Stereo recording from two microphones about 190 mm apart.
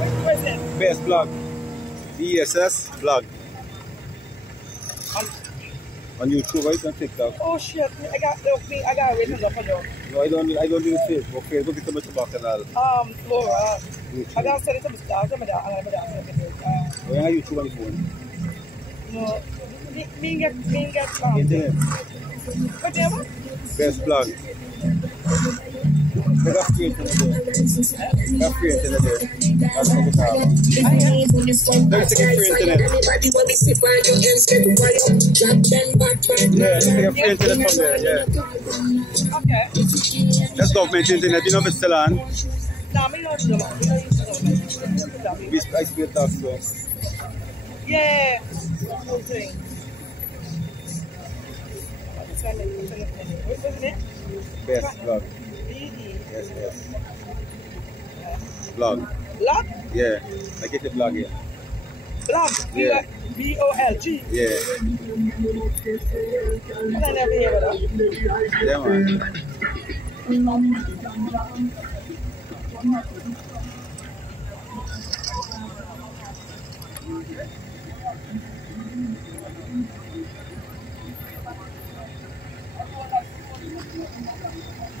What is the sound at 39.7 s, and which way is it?
Music, 60° left (ahead or behind).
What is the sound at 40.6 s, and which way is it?
Speech, centre (ahead or behind).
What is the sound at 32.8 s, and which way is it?
Music, 60° right (ahead or behind).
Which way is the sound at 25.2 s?
15° left (ahead or behind).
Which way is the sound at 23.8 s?
10° left (ahead or behind).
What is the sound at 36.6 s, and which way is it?
Speech, 10° left (ahead or behind).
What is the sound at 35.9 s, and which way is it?
Music, 20° right (ahead or behind).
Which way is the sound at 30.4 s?
45° right (ahead or behind).